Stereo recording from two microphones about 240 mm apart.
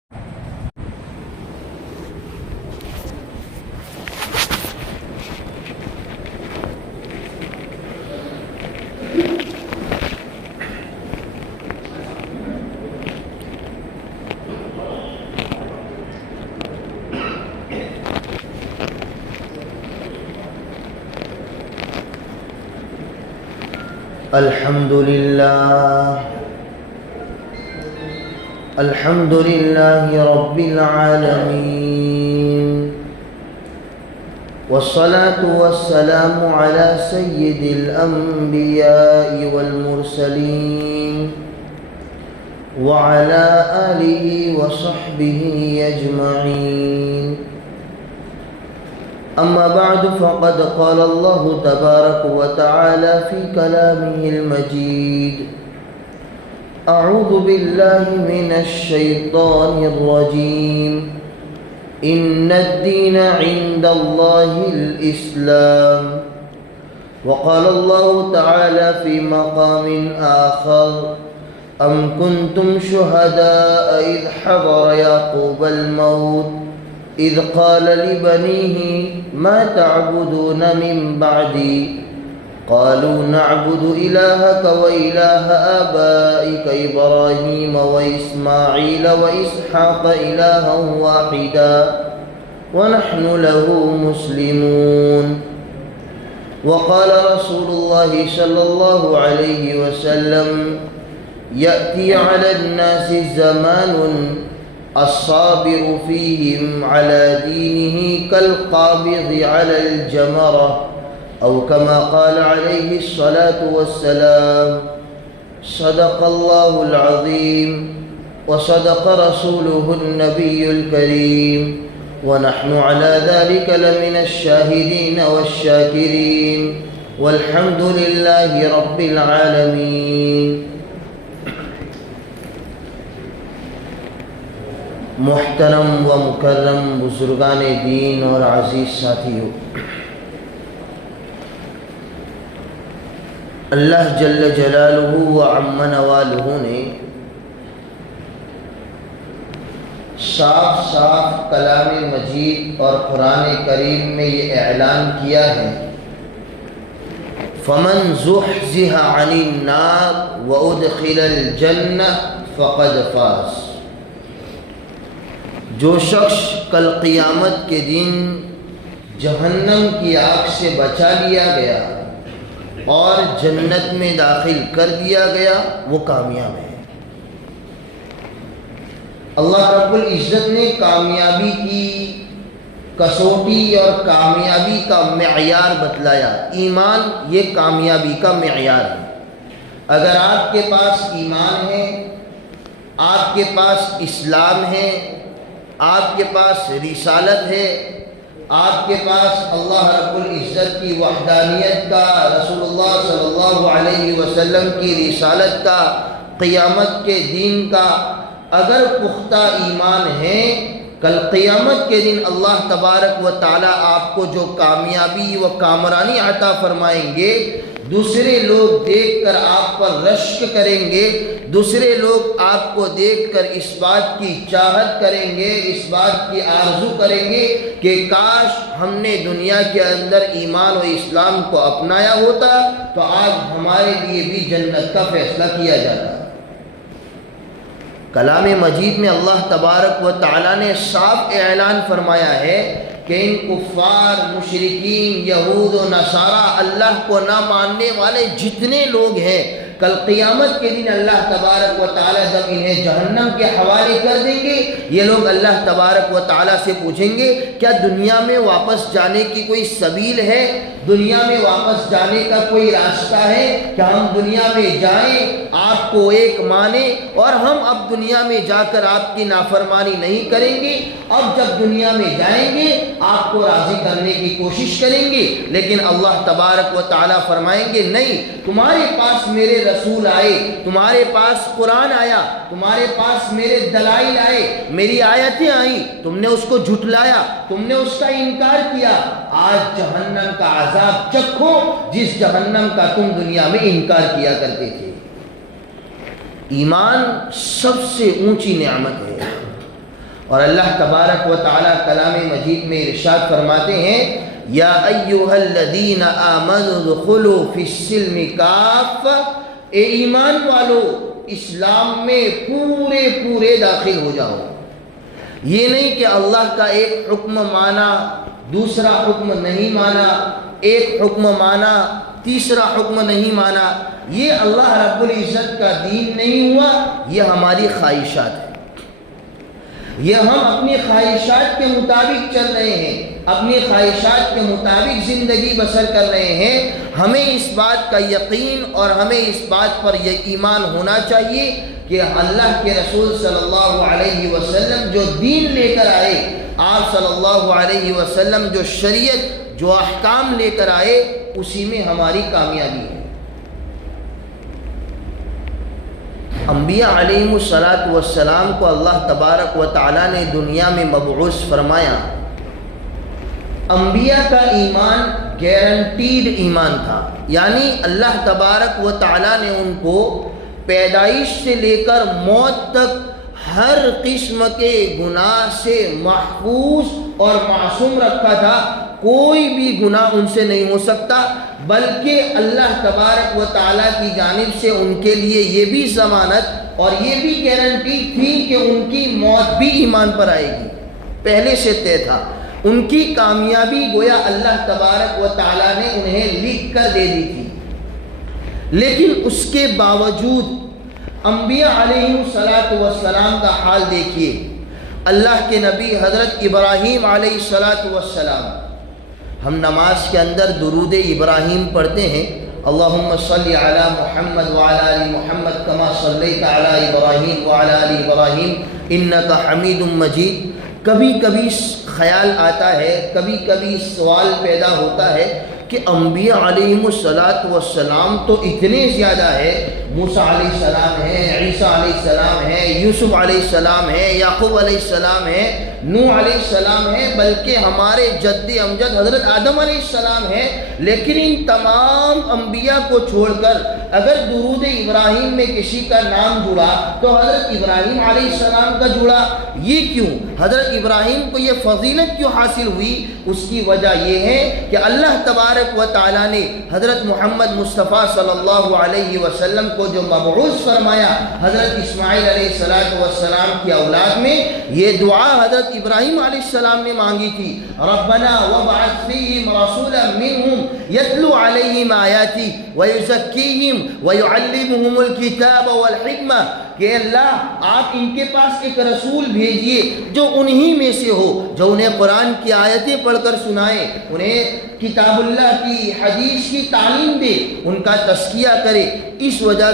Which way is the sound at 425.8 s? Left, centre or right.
Right.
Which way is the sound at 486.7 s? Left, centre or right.
Right.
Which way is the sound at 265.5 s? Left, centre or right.
Right.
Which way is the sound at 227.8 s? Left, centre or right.
Right.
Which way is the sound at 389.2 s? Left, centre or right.
Right.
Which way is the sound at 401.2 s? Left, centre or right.
Right.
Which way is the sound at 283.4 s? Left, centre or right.
Right.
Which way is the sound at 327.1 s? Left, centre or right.
Right.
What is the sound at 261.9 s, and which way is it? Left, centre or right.
A man's voice, right.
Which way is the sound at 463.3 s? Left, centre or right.
Right.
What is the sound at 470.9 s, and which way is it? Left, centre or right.
A man's voice, right.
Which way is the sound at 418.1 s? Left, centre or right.
Right.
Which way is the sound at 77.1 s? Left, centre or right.
Right.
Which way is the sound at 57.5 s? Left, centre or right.
Right.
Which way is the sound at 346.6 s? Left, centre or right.
Right.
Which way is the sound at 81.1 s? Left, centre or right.
Right.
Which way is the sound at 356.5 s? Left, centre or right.
Right.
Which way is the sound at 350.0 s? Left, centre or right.
Right.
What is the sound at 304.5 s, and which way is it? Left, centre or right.
Speech, right.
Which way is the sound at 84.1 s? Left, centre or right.
Right.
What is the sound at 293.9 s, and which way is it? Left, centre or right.
A man's voice, right.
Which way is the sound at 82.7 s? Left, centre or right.
Right.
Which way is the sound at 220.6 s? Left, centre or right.
Right.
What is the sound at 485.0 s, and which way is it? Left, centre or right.
Speech, right.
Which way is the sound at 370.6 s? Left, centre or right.
Right.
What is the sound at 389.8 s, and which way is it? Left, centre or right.
Speech, right.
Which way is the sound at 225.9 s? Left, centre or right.
Right.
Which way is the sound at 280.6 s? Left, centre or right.
Right.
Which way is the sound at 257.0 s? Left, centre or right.
Right.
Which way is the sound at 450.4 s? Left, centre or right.
Right.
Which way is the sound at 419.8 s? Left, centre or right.
Right.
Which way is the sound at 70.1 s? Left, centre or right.
Right.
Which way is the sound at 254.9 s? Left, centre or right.
Right.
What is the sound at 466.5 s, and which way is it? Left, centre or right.
A man's voice, right.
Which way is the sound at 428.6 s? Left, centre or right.
Right.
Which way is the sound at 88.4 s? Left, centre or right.
Right.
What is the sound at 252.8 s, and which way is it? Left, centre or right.
A man's voice, right.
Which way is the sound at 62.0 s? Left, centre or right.
Right.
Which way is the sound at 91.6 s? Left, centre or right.
Right.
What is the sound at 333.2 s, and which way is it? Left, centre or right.
A man's voice, right.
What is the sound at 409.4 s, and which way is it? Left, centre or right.
A man's voice, right.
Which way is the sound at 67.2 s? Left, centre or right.
Right.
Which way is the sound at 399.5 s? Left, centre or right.
Right.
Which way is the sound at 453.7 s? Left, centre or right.
Right.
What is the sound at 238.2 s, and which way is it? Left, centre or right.
A man's voice, right.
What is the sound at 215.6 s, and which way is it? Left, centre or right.
A man's voice, right.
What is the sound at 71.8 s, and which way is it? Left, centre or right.
Mantra, right.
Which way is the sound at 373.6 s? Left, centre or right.
Right.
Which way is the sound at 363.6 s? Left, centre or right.
Right.